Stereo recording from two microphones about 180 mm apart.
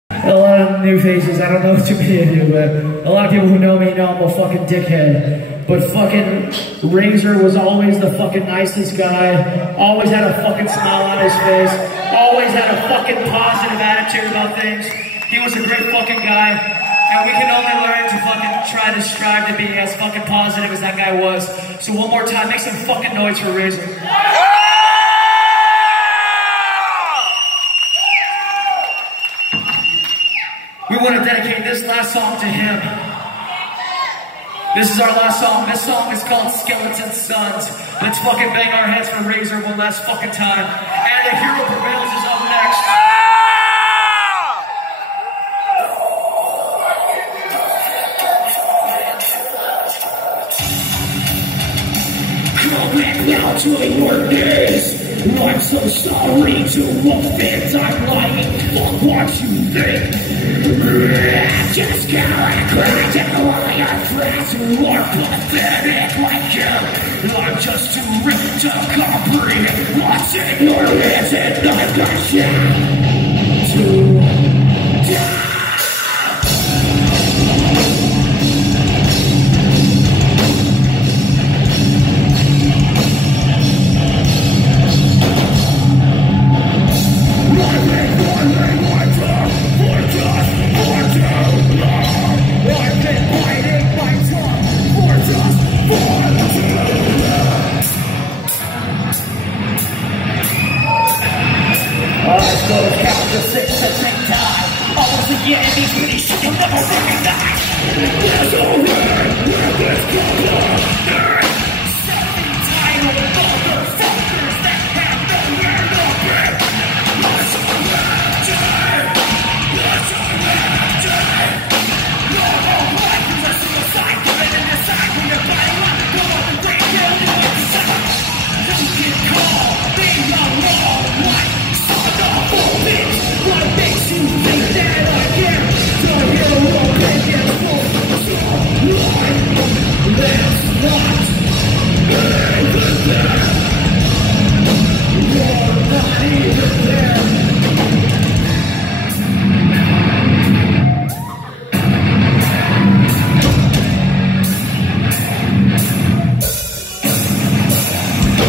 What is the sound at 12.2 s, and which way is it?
Speech, 55° right (ahead or behind).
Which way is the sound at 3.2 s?
60° right (ahead or behind).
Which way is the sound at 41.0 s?
70° right (ahead or behind).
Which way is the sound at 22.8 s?
60° right (ahead or behind).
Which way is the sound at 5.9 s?
60° right (ahead or behind).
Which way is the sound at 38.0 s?
65° right (ahead or behind).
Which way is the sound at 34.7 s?
65° right (ahead or behind).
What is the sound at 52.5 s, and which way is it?
Music, 65° right (ahead or behind).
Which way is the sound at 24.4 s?
5° right (ahead or behind).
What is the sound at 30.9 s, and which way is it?
A man's voice, 65° right (ahead or behind).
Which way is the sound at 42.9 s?
5° right (ahead or behind).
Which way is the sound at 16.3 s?
60° right (ahead or behind).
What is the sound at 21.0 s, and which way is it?
Speech, 60° right (ahead or behind).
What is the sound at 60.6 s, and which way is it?
Music, 65° right (ahead or behind).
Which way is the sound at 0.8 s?
60° right (ahead or behind).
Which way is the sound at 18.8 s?
60° right (ahead or behind).